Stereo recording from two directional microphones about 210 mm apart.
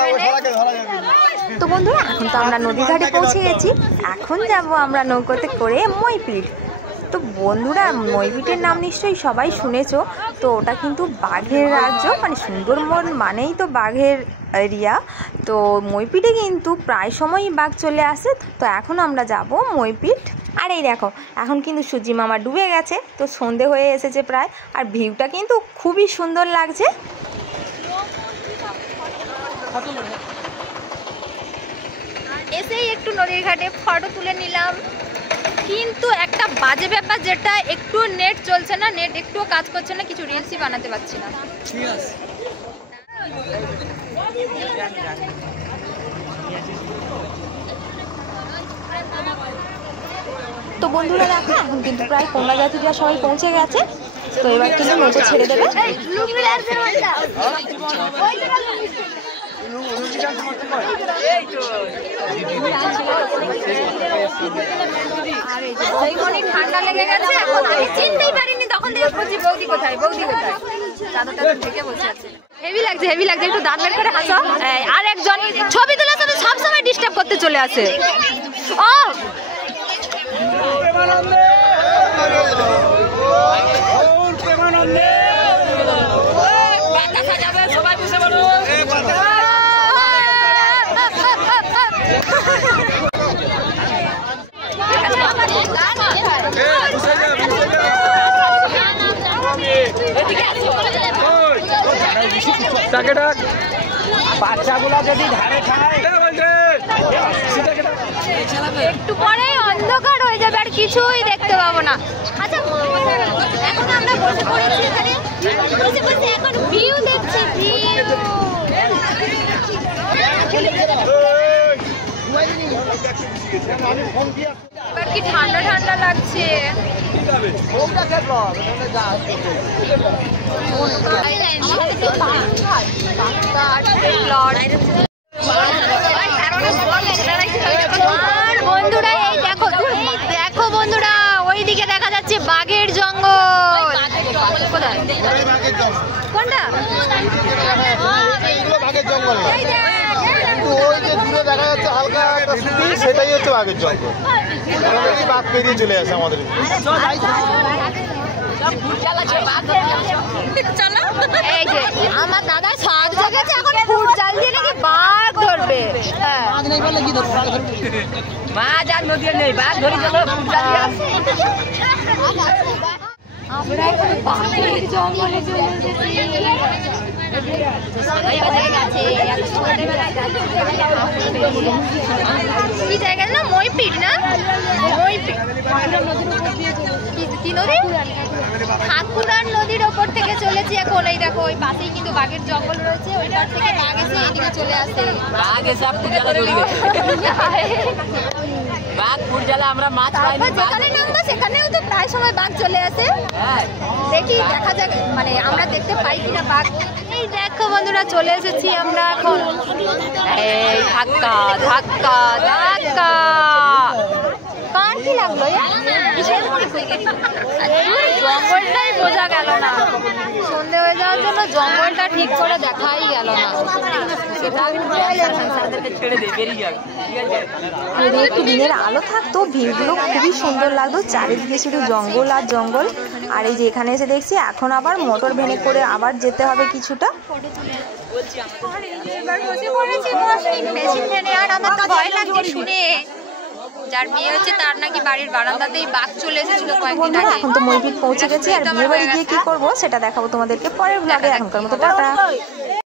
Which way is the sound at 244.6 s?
5° right (ahead or behind).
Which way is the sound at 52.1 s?
25° right (ahead or behind).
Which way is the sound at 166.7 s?
25° left (ahead or behind).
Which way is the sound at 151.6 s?
20° left (ahead or behind).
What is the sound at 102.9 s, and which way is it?
Speech, 5° left (ahead or behind).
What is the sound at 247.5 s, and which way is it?
A woman's voice, 15° right (ahead or behind).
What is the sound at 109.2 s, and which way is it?
Speech, 5° left (ahead or behind).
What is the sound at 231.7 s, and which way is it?
A woman's voice, 15° right (ahead or behind).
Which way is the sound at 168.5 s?
5° left (ahead or behind).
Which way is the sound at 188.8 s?
5° left (ahead or behind).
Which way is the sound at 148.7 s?
25° left (ahead or behind).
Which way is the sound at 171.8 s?
55° right (ahead or behind).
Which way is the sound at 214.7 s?
10° right (ahead or behind).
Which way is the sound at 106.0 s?
45° left (ahead or behind).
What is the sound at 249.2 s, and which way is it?
A woman's voice, 20° right (ahead or behind).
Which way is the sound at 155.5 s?
15° left (ahead or behind).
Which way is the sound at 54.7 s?
40° right (ahead or behind).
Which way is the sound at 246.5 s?
30° right (ahead or behind).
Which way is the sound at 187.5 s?
5° left (ahead or behind).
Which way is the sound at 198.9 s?
20° right (ahead or behind).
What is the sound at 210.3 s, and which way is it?
Speech, centre (ahead or behind).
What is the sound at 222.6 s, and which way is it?
Speech, 20° left (ahead or behind).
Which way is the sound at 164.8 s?
10° left (ahead or behind).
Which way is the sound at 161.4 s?
Centre (ahead or behind).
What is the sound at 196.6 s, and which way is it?
Speech, 10° left (ahead or behind).